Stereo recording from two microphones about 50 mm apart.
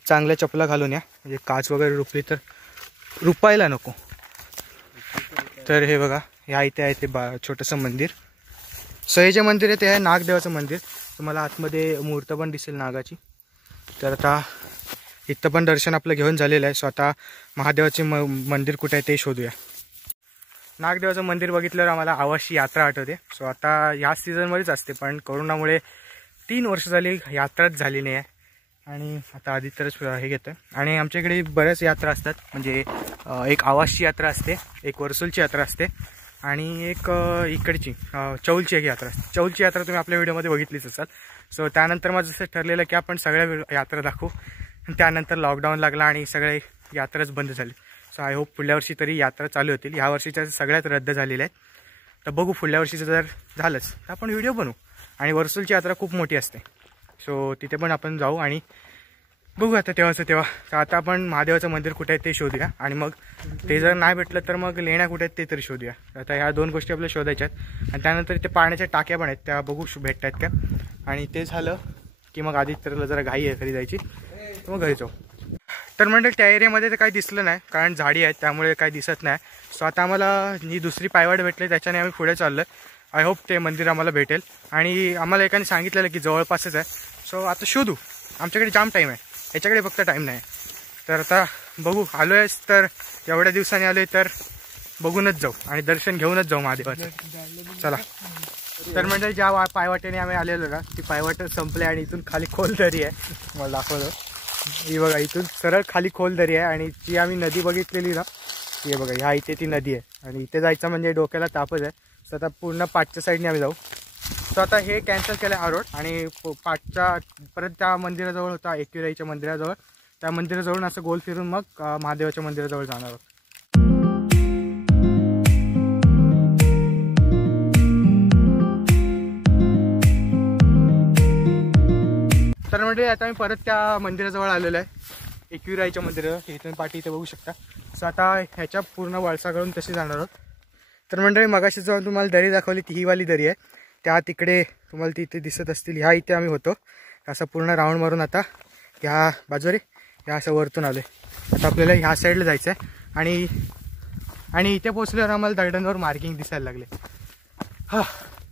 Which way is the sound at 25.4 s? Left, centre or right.
Left.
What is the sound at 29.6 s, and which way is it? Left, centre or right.
Speech, left.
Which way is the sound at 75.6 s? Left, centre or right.
Left.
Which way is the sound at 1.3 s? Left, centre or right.
Left.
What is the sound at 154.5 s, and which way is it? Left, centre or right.
Speech, left.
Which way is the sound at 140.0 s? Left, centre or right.
Centre.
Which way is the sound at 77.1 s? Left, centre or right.
Left.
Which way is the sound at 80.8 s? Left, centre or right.
Left.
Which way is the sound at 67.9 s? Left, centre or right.
Left.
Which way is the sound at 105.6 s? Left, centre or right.
Left.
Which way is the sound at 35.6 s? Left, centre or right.
Left.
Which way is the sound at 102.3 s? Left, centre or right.
Left.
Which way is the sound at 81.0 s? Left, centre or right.
Left.